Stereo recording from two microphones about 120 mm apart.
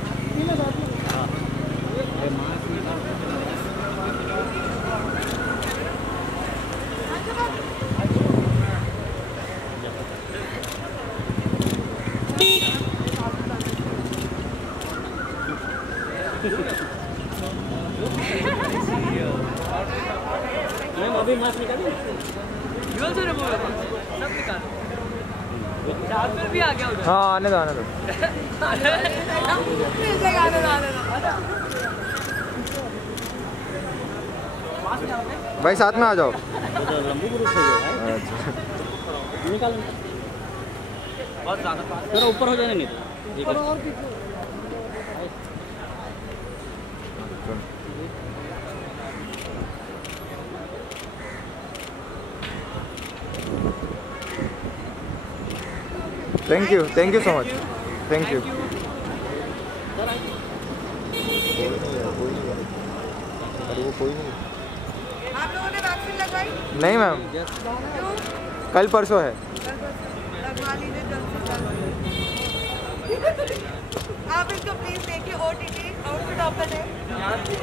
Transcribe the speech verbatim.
Ma'am अभी mask निकालिए। UL से बोल रहा सब निकाल। चार्जर भी आ गया उधर। हाँ आने दो आने दो। आने दो आने दो। भाई साथ में आ जाओ। निकाल बहुत ज़्यादा जरा ऊपर हो जाने नहीं thank you thank you so much thank you कोई नहीं आप लोगों ने वैक्सीन लगवाई? नहीं मैम कल परसों है लगवा लीजिए जल्द से जल्द। आप इसको प्लीज देखिए ओटीटी आउटफिट ऑफर है।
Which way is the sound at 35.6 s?
5° left (ahead or behind).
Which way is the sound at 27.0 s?
25° left (ahead or behind).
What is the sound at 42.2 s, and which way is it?
Speech, 50° left (ahead or behind).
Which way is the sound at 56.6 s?
Centre (ahead or behind).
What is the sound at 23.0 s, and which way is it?
Speech, 5° left (ahead or behind).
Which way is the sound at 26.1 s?
10° left (ahead or behind).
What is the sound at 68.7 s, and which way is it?
Speech, 5° left (ahead or behind).